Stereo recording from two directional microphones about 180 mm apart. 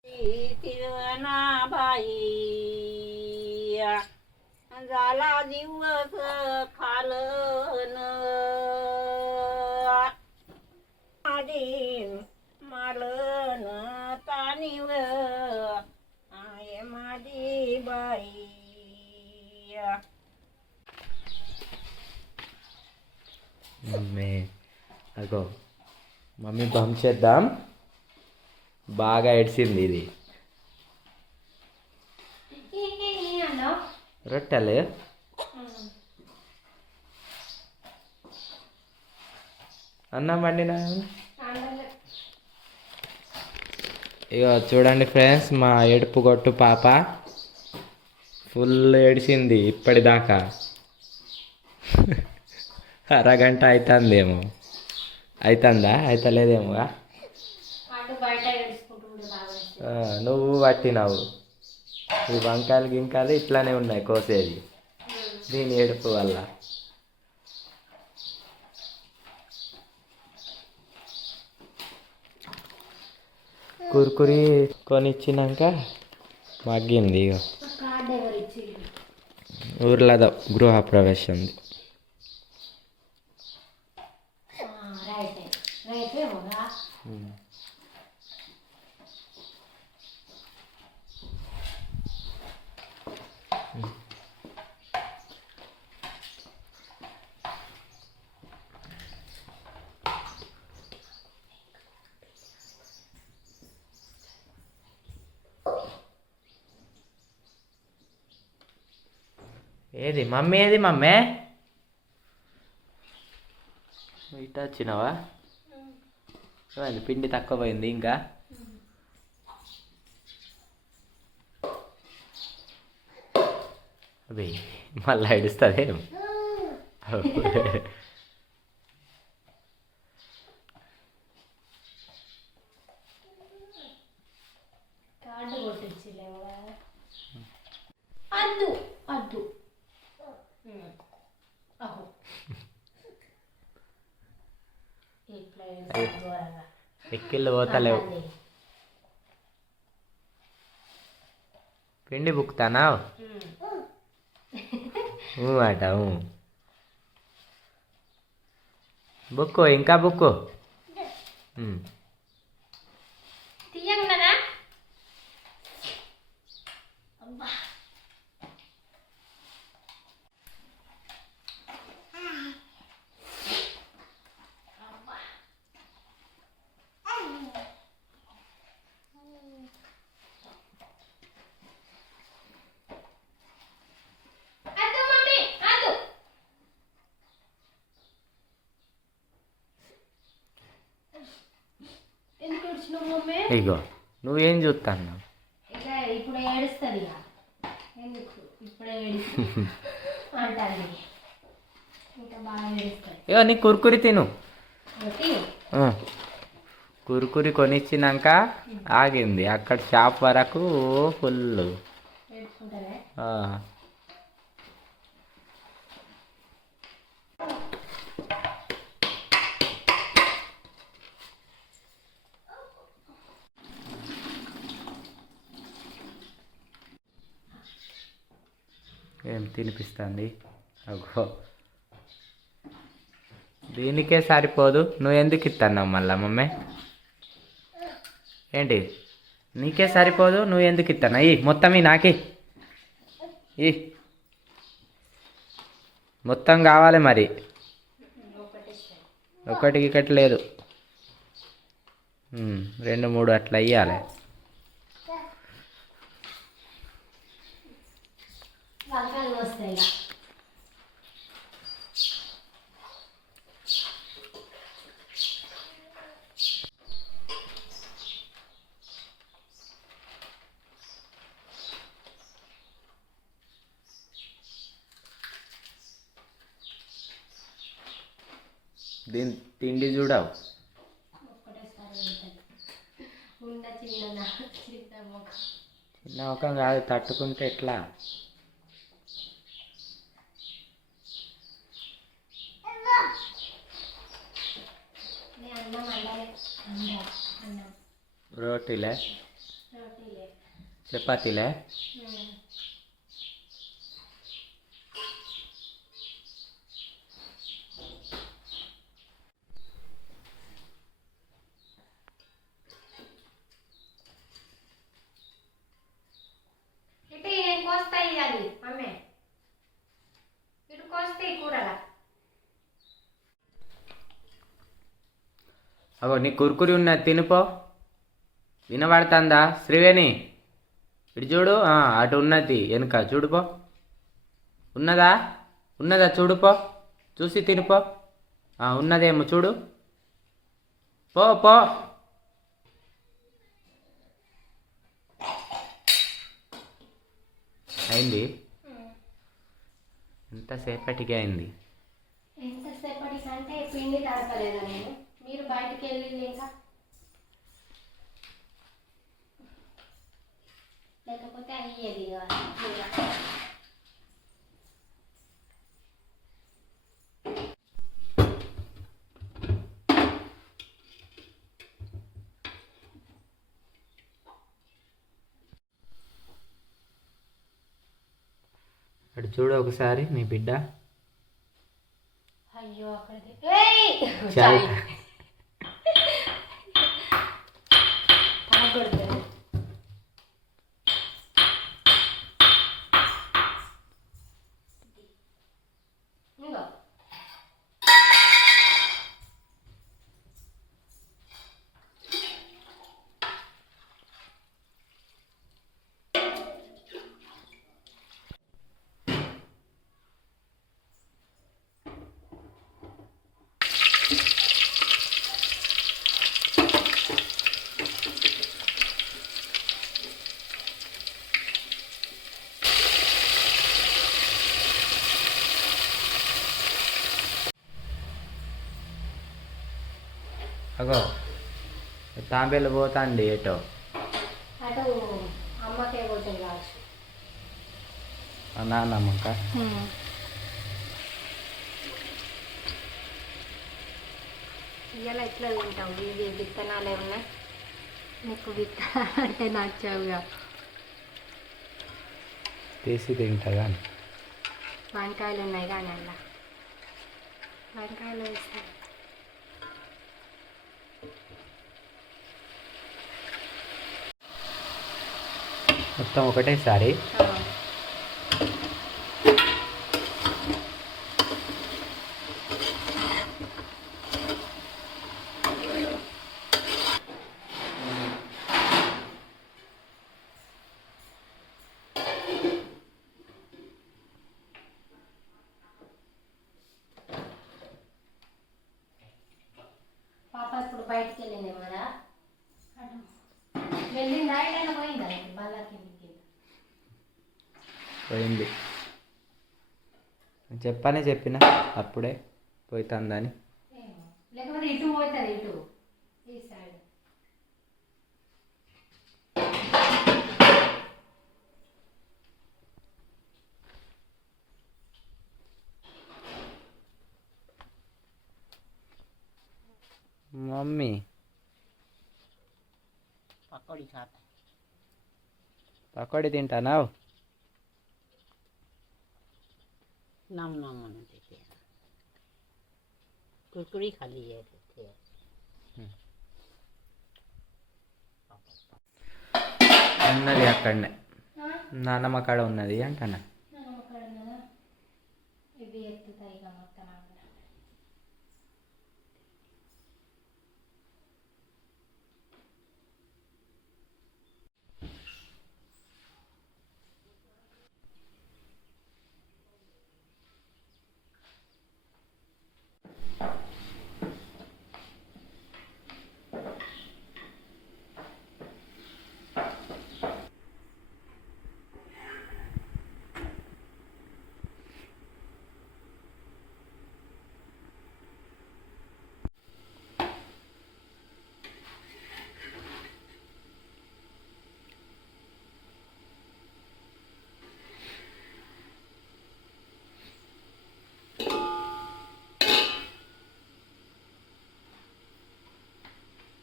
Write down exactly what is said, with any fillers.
तिरणाबाई झाला दिवस खालन आधी मालन तानीव आय माझी by mummy ago mummy bump చేద్దాం బాగా ఏడ్చింది ఇది రొట్టెలు అన్నం వండినా ఇక చూడండి ఫ్రెండ్స్ మా ఏడుపు కొట్టు పాప ఫుల్ ఏడిచింది ఇప్పటిదాకా అరగంట అవుతుందేమో అవుతుందా అవుతలేదేమోగా నువ్వు పట్టినావు ఈ వంకాయలు గింకాయలు ఇట్లానే ఉన్నాయి కోసేది దీని ఏడుపు వల్ల కురుకురి కొనిచ్చినాక మగ్గింది ఇక ఊర్లో గృహప్రవేశం ఏది మమ్మీ ఏది మమ్మీ ఇట వచ్చినావా పిండి తక్కువ పోయింది ఇంకా అవి మళ్ళీ ఏడుస్తుంది అద్దు అద్దు ఎక్కిళ్ళు పోతలేవు పిండి బుక్తానా అట బుక్కు ఇంకా బుక్కు తీయంగా ఇగో నువ్వేం చూస్తాను ఇప్పుడు ఏడుస్తుంది ఇగో నీ కుర్కురి తిను కుర్కురి కొనిచ్చినాక ఆగింది అక్కడ షాప్ వరకు ఫుల్ ఏం తినిపిస్తుంది అగో దీనికే సరిపోదు నువ్వు ఎందుకు ఇస్తున్నావు మళ్ళా మమ్మీ ఏంటి నీకే సరిపోదు నువ్వు ఎందుకు ఇస్తున్నావు ఈ మొత్తం ఈ నాకి ఈ మొత్తం కావాలి మరి ఒకటికి ఒకటి లేదు రెండు మూడు అట్లా ఇవ్వాలి దీని తిండి చూడవు చిన్న ముఖం కాదు తట్టుకుంటే ఎట్లా రోటీలే చపాతీలే ఇటు నేను కోస్తా ఇవ్వాలి మమ్మీ, ఇటు కోస్తే కూరలా. అగో నీ కురుకురి ఉన్నది తినుపో, వినబడుతుందా శ్రీవేణి? ఇటు చూడు, అటు ఉన్నది వెనుక చూడుపో, ఉన్నదా ఉన్నదా చూడుపో, చూసి తినుపో. ఉన్నదేమో చూడు, పో పో. అయింది, ఎంతసేపటికి అయింది? ఎంతసేపటికి అంటే పిండి తడపలేదా నేను? మీరు బయటికి వెళ్ళి ఇంకా లేకపోతే అయ్యేది అటు చూడు ఒకసారి నీ బిడ్డ. అయ్యో చాయ్ అగో తాంబేలు పోతాండి ఏటో అటు అమ్మకే పోతుంది కావచ్చు. నాన్నమ్మక ఇవాళ ఎట్లా తింటావు? ఇవి విత్తనాలు ఏమన్నా నీకు విత్తనాలు అంటే నచ్చావుగా, తీసి తింటా. కానీ వంకాయలు ఉన్నాయి కానీ అలా వంకాయలు వేస్తాయి. మొత్తం ఒకటేసారి పాప ఇప్పుడు బయటికి వెళ్ళింది కదా, వెళ్ళిందా ఏదైనా పోయిందా? బాలకి పోయింది చెప్పనే చెప్పిన అప్పుడే పోతుందని. లేకపోతే ఇటు పోతుంది, ఇటు ఈ సైడ్. మమ్మీ పకోడీ చాట పకోడీ తింటానావు? नाम नाम देते हैं, कुरकुरी खाली है देते हैं. ఉన్నది అక్కడనే నానమ్మ కాడ ఉన్నది అంటనా? నానమ్మ కాడ ఉన్నదా? ఇవి ఎత్తుతాయి ఇక మొత్తం.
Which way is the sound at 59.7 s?
10° left (ahead or behind).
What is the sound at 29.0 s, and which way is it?
Speech, 10° left (ahead or behind).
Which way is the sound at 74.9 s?
30° left (ahead or behind).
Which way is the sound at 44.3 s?
60° left (ahead or behind).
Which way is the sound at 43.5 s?
65° left (ahead or behind).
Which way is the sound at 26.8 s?
20° left (ahead or behind).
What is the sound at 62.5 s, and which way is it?
Speech, 5° left (ahead or behind).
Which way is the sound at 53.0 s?
70° left (ahead or behind).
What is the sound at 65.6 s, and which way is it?
Speech, 10° left (ahead or behind).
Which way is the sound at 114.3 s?
5° left (ahead or behind).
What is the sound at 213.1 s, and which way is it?
Speech, 20° left (ahead or behind).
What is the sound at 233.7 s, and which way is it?
Speech, 15° left (ahead or behind).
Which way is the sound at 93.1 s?
25° left (ahead or behind).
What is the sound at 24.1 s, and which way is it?
Speech, 10° left (ahead or behind).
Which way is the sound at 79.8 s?
55° left (ahead or behind).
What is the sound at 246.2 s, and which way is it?
Speech, 10° left (ahead or behind).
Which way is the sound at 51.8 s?
65° left (ahead or behind).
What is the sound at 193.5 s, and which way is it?
Speech, 15° left (ahead or behind).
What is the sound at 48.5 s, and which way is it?
Speech, 60° left (ahead or behind).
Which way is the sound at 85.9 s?
25° left (ahead or behind).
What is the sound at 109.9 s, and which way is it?
Speech, 10° left (ahead or behind).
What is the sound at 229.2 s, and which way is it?
Speech, 15° left (ahead or behind).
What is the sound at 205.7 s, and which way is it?
Speech, 15° left (ahead or behind).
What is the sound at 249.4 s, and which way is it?
Speech, 10° left (ahead or behind).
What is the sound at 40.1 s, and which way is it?
Speech, 5° left (ahead or behind).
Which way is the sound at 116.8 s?
5° left (ahead or behind).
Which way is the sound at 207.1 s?
10° left (ahead or behind).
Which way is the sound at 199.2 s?
10° left (ahead or behind).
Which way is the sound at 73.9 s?
15° left (ahead or behind).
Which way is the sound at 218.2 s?
60° left (ahead or behind).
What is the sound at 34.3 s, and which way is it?
Speech, 10° left (ahead or behind).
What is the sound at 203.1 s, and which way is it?
Speech, 25° left (ahead or behind).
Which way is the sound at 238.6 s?
15° left (ahead or behind).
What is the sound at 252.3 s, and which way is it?
Speech, 10° left (ahead or behind).